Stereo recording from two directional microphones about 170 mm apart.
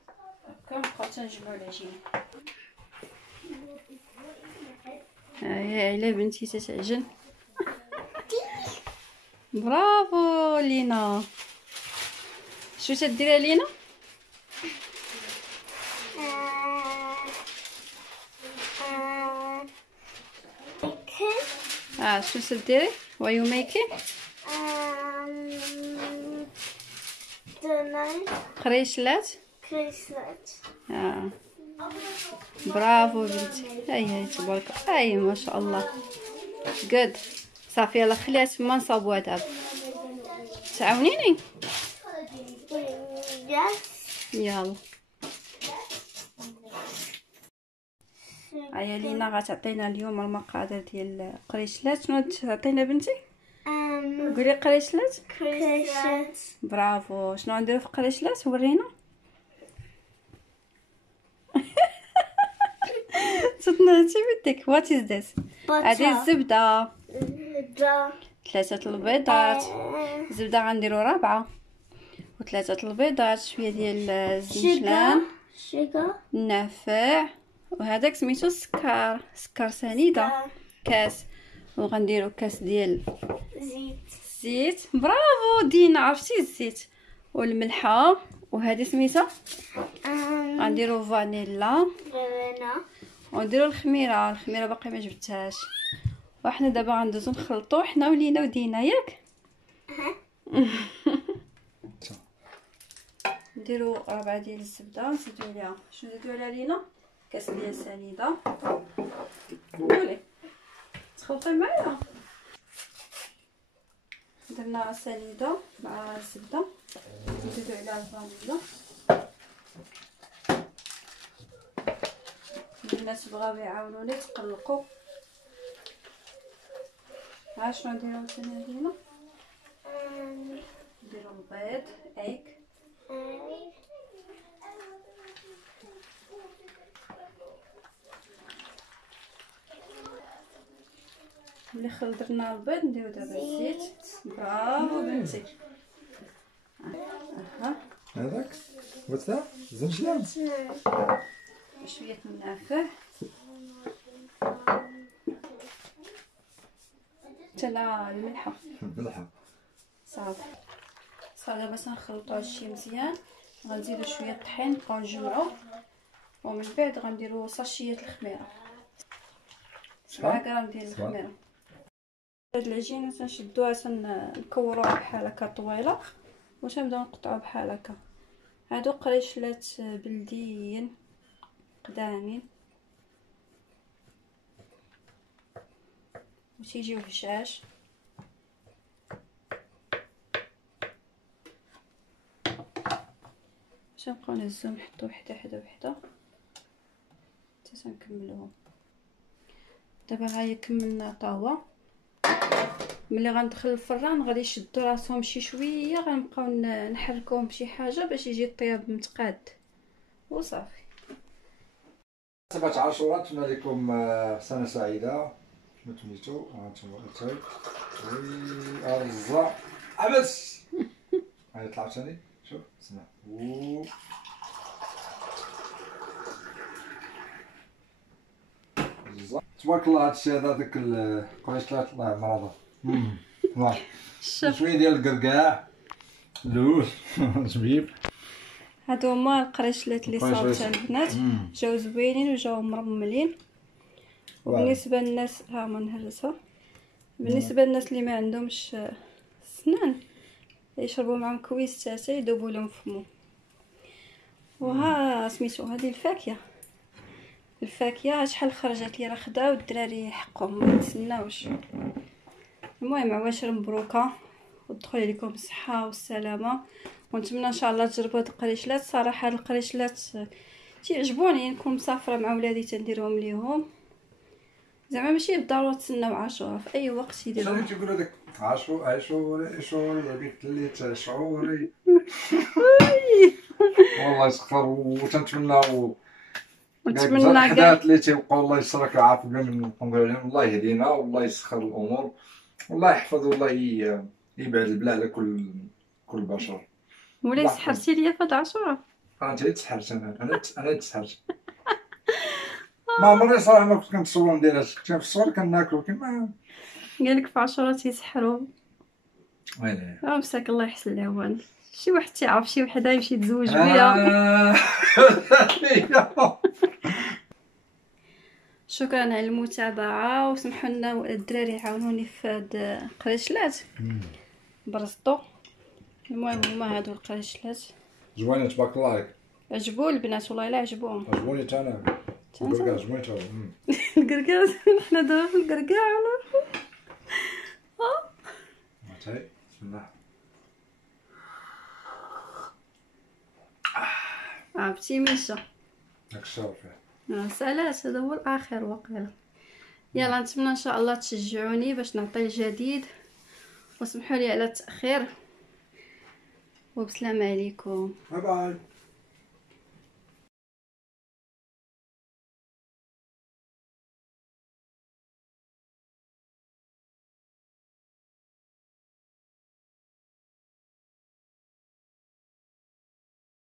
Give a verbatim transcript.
Kom, kaçın jmolajin. هاي هلا بنتي تتعجن. برافو لينا. شو تديري لينا؟ اه شو تديري؟ What are you making? قريشلات. قريشلات. اه برافو بنتي. هاي هاي تبارك هاي ما شاء الله. جود. صافي يلا خليها تما نصاوبوها دابا. تعاونيني؟ يلا. هيا لينا غتعطينا اليوم المقادير ديال القريشلات. شنو تعطينا بنتي؟ قولي قريشلات. قريشلات. برافو. شنو نديرو في القريشلات؟ ورينا. تتنهتي بيدك. وات از ذس؟ هادي الزبده. الزبده. ثلاثه البيضات. الزبده غنديرو ربعه. وثلاثه البيضات، شويه ديال الزنجلان، الشيكه، النافع، وهذاك سميتو السكر، سكر سنيده، كاس. وغنديرو كاس ديال زيت. زيت. برافو دينا، عرفتي الزيت. والملحه. وهذه سميتها غنديرو فانيلا. فانيلا. ونديرو الخميره. الخميره باقي ما جبتهاش. وحنا دابا غندوزو نخلطو حنا ولينا ودينا ياك. نديرو ربعه ديال الزبده، نزيدو عليها شنو نزيدو عليها لينا؟ كاس ديال سنيده. قولي تخلطي معايا. درنا السنيده مع الزبده، نزيدو عليها الفانيلا. الناس بغاو يعاونوني تقلقوا. ها شنو نديرو ثاني لينا؟ نديرو البيض ايك. ملي خلطنا البيض نديرو دابا الزيت. برافو بنتي. اها هذاك وات ذا زنجلان. شويه النافع. تلا الملحه. الملحه صافي. صافي باش نخلطو هادشي مزيان. غنزيدو شويه الطحين نبقاو نجمعو، ومن بعد غنديرو صاشيه الخميره. سبعة غرام ديال الخميره. هاد العجينه تنشدوها تنكوروها بحال هكا طويله، وتنبداو نقطعو بحال هكا. هادو قريشلات بلديين قدامين وتيجيو هشاش. باش نبقاو نهزو نحطو وحده حدا وحده حتى تنكملوهم. دابا ها كملنا طاوه. ملي غندخل الفران غادي يشدوا راسهم شي شويه، غنبقاو نحركوهم بشي حاجه باش يجي الطياب متقاد وصافي. سبعة عاشوراء، نتمنى لكم سنه سعيده. نتمنيتو هانتوما اتاي وي ارزا عبس هاي طلع ثاني. شوف اسمع و تبارك الله. هادشي هذا داك قريش ثلاث الله مرضى شويه ديال القرقاع لوز زبيب. هادو هما القريشلات اللي صاوبتها البنات، جاو زوينين وجاو مرملين. وبالنسبه للناس ها هما نهرسها، بالنسبه للناس اللي ما عندهمش سنان يشربوا معهم كويس تاتا يذوبوا لهم فمو. وها سميتو هذه الفاكهه، الفاكهه شحال خرجت لي راه خداو الدراري حقهم ما يتسناوش. المهم عواشر مبروكه ودخل عليكم بالصحه والسلامه، ونتمنى ان شاء الله تجربوا هاد القريشلات. صراحه هاد القريشلات تيعجبوني، نكون مسافره مع ولادي تنديرهم ليهم، زعما ماشي بالضروره تسناو عاشوراء، في اي وقت يديروها. شنو تيقولوا داك عاشو عاشوري شوري يا بنت اللي تشعوري والله يسخر. وتنتمناو نتمنى كاع الحدات اللي تيبقاو الله يسرك عافيه بلا ما نقول عليهم، الله يهدينا والله يسخر الامور والله يحفظ والله يبعد البلاء على كل كل بشر. مولاي سحرتي ليا فهاد عاشوراء؟ انت اللي تسحرت. انا انا انا اللي تسحرت. ما عمرني صراحه ما كنت كنتصور ندير هادشي، كنت في الصور كناكلو كيما قالك في عاشوراء تيسحروا. ويلي اه مساك الله يحسن العوان، شي واحد تيعرف شي وحده يمشي يتزوج بيا. شكرا على المتابعه، وسمحوا لنا الدراري عاونوني في هاد القريشلات برزطو. المهم هما هادو القريشلات زوينه تبارك الله عليك. عجبوا البنات والله الا عجبوهم. عجبوني حتى انا. الكركاع زوين تا الكركاع. حنا دابا في الكركاع ولا ها هاي بسم الله. عرفتي مشى داك الشرف اه سالات. هذا هو الاخر وقيلا. يلا نتمنى ان شاء الله تشجعوني باش نعطي الجديد، وسمحوا لي على التاخير، وبسلام عليكم. باي باي.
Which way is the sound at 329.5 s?
Centre (ahead or behind).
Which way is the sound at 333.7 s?
10° left (ahead or behind).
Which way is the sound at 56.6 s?
15° left (ahead or behind).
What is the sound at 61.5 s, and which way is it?
Laughter, 5° left (ahead or behind).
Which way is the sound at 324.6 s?
Centre (ahead or behind).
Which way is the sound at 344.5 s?
5° right (ahead or behind).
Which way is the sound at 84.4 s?
10° left (ahead or behind).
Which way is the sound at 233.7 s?
Centre (ahead or behind).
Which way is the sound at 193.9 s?
45° left (ahead or behind).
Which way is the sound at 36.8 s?
Centre (ahead or behind).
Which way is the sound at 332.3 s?
Centre (ahead or behind).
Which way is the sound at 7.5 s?
5° left (ahead or behind).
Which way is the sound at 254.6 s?
Centre (ahead or behind).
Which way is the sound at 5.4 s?
10° left (ahead or behind).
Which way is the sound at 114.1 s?
Centre (ahead or behind).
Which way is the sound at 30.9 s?
Centre (ahead or behind).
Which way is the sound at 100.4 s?
Centre (ahead or behind).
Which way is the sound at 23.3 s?
Centre (ahead or behind).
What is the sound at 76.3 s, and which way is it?
Speech, centre (ahead or behind).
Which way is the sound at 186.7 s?
40° left (ahead or behind).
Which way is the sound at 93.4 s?
5° right (ahead or behind).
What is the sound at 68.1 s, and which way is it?
A woman's voice, centre (ahead or behind).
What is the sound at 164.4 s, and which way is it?
Speech, 40° left (ahead or behind).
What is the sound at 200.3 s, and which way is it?
Speech, 55° left (ahead or behind).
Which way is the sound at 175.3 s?
40° left (ahead or behind).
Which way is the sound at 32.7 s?
Centre (ahead or behind).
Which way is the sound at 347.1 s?
Centre (ahead or behind).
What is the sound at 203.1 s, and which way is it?
Speech, 60° left (ahead or behind).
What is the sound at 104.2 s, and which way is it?
Speech, 45° right (ahead or behind).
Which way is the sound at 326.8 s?
5° left (ahead or behind).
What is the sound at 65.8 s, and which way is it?
A woman's voice, centre (ahead or behind).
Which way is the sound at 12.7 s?
Centre (ahead or behind).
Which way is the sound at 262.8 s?
Centre (ahead or behind).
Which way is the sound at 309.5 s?
Centre (ahead or behind).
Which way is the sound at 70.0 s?
Centre (ahead or behind).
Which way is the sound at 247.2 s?
5° right (ahead or behind).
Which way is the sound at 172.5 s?
40° left (ahead or behind).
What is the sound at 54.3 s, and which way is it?
Speech, 10° left (ahead or behind).